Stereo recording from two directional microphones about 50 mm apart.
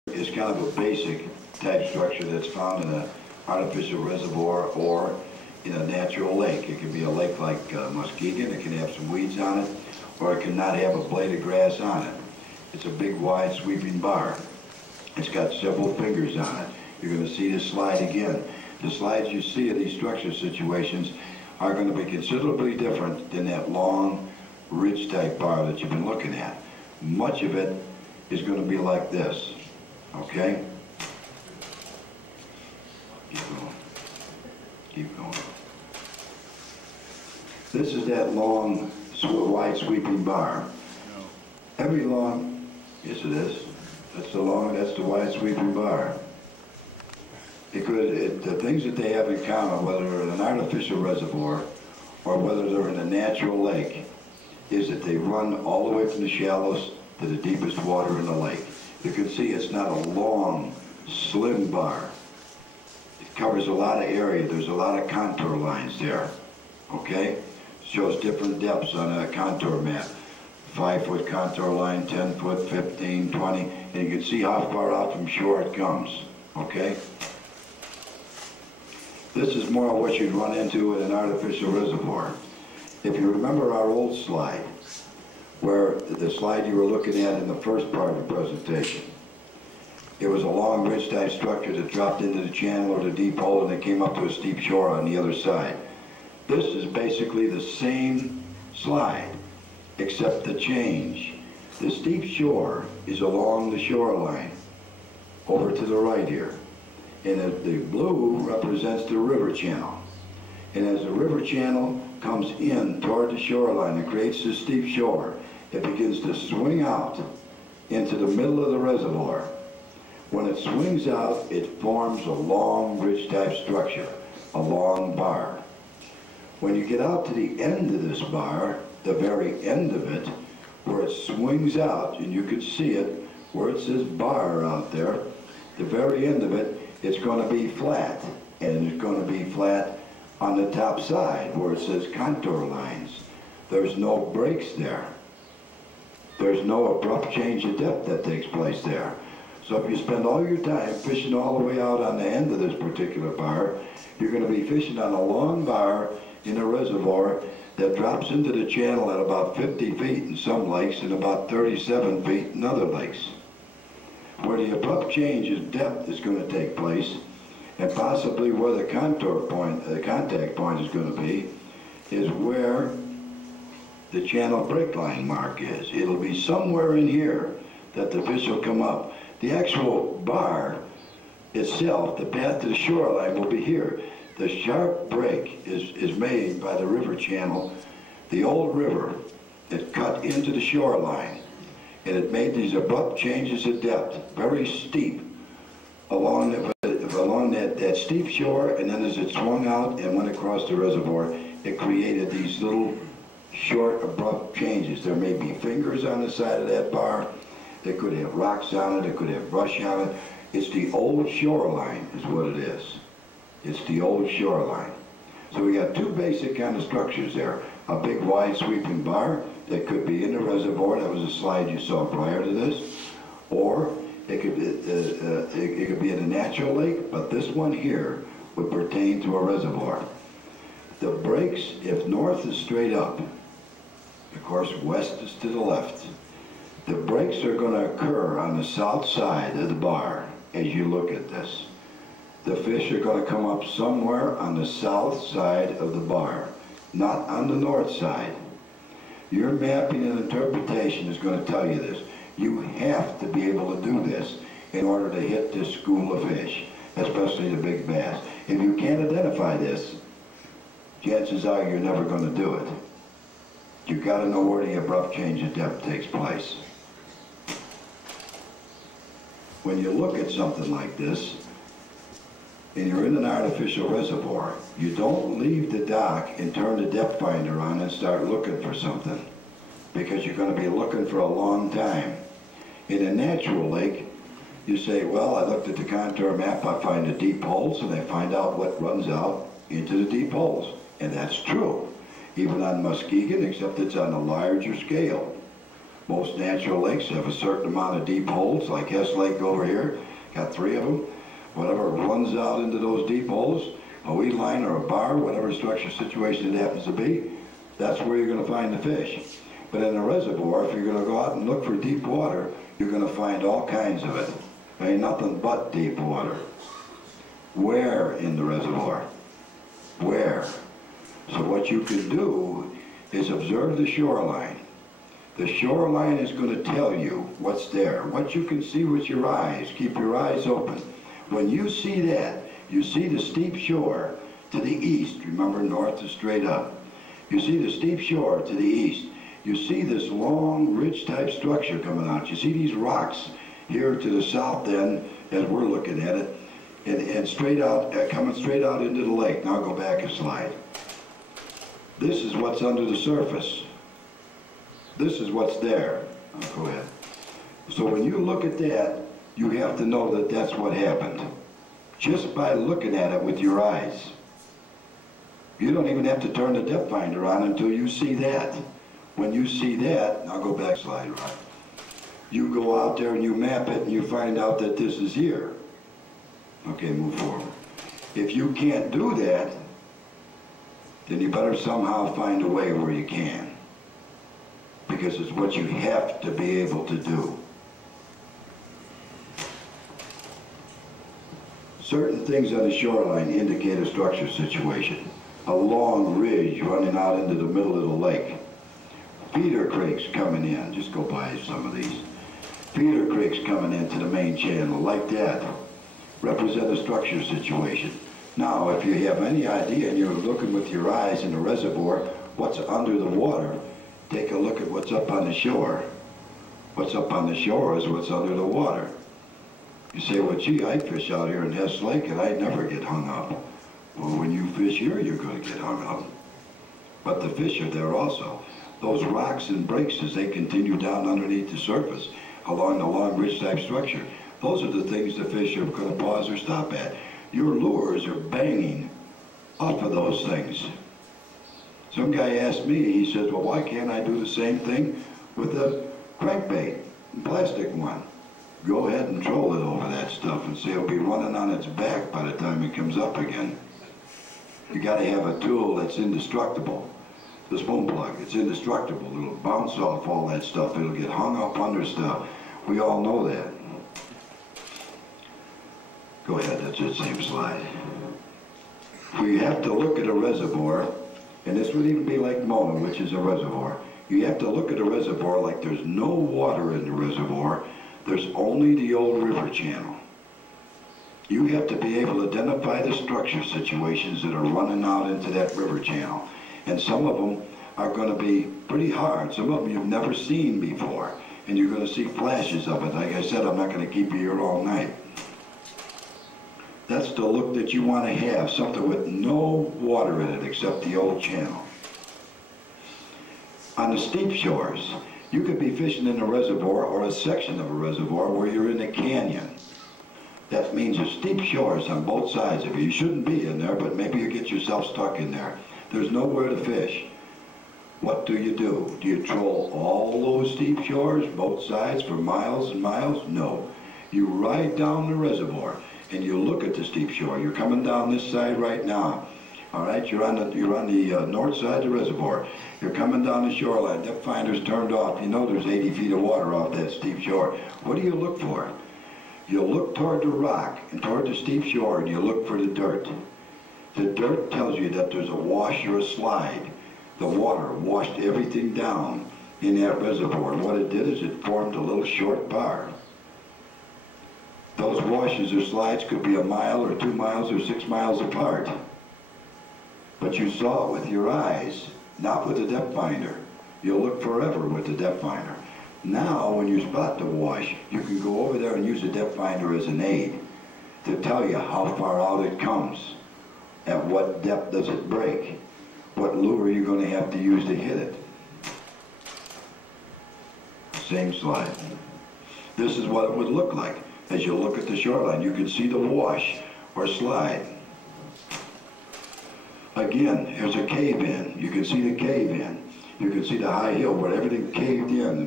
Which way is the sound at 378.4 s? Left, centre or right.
Centre.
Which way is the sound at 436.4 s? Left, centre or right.
Centre.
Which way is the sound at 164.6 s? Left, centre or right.
Centre.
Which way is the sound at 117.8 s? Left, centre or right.
Centre.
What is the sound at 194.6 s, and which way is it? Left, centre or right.
A man's voice, centre.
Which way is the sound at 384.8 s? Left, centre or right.
Centre.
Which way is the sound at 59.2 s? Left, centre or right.
Centre.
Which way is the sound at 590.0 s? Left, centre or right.
Centre.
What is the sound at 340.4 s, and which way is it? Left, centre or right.
A man's voice, centre.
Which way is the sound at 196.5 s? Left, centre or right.
Centre.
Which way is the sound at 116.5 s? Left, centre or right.
Centre.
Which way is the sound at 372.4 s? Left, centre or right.
Centre.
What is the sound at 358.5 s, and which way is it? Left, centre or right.
A man's voice, centre.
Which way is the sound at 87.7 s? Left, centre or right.
Centre.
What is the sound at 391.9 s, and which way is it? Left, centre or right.
A man's voice, centre.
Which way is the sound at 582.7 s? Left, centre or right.
Centre.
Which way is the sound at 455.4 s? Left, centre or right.
Centre.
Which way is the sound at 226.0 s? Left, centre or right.
Centre.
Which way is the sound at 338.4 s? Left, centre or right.
Centre.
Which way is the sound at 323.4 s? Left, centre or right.
Centre.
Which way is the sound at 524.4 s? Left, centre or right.
Centre.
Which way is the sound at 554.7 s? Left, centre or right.
Left.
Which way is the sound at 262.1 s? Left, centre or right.
Centre.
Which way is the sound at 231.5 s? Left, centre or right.
Centre.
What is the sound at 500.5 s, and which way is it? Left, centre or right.
A man's voice, left.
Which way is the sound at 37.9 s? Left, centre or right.
Centre.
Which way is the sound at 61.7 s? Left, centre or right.
Centre.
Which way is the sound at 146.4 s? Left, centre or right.
Centre.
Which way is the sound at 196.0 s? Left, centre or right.
Centre.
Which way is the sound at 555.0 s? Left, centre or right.
Centre.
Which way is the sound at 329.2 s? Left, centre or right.
Centre.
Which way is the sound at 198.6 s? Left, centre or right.
Centre.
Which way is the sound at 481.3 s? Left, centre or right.
Centre.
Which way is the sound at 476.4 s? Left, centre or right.
Centre.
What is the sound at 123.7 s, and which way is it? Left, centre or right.
Speech, centre.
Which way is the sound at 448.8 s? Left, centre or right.
Centre.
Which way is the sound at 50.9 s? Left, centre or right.
Centre.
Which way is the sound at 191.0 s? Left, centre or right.
Centre.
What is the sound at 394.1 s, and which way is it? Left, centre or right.
A man's voice, centre.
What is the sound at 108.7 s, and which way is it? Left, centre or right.
Speech, centre.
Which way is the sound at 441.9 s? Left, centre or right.
Centre.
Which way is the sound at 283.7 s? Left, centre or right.
Centre.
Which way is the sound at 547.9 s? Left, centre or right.
Centre.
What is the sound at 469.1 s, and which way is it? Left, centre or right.
Speech, centre.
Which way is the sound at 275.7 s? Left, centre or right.
Centre.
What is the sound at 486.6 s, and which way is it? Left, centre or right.
Speech, centre.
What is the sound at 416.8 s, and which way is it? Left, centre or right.
Speech, centre.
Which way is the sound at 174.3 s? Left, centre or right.
Centre.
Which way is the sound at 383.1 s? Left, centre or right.
Left.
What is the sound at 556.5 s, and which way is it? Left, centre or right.
A man's voice, centre.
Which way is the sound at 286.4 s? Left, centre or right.
Centre.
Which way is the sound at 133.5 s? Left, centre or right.
Centre.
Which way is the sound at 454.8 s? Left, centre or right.
Centre.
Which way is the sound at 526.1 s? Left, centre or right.
Centre.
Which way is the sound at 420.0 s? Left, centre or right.
Left.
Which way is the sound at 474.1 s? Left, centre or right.
Centre.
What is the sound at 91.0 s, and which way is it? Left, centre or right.
A man's voice, centre.